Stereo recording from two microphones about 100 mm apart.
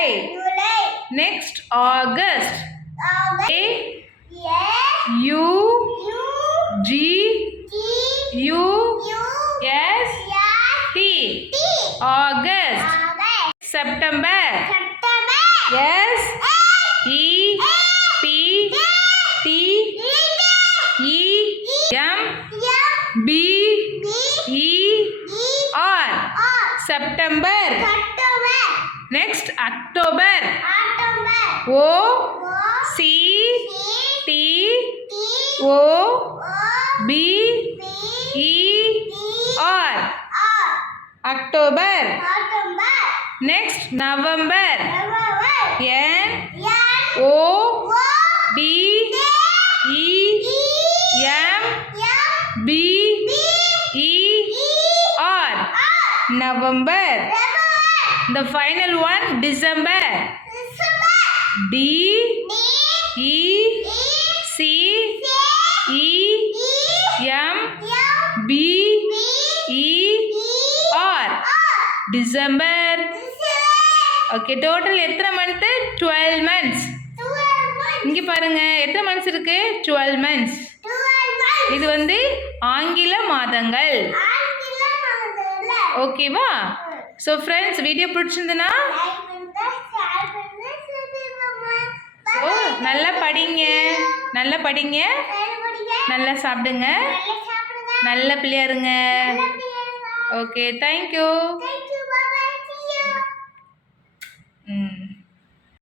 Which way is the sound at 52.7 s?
15° right (ahead or behind).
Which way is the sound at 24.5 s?
20° right (ahead or behind).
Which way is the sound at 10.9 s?
15° right (ahead or behind).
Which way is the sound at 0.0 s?
25° right (ahead or behind).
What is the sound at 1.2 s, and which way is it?
A woman's voice, 15° right (ahead or behind).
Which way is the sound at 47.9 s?
35° right (ahead or behind).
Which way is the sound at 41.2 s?
30° right (ahead or behind).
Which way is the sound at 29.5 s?
5° right (ahead or behind).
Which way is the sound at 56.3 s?
30° right (ahead or behind).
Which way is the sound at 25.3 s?
30° right (ahead or behind).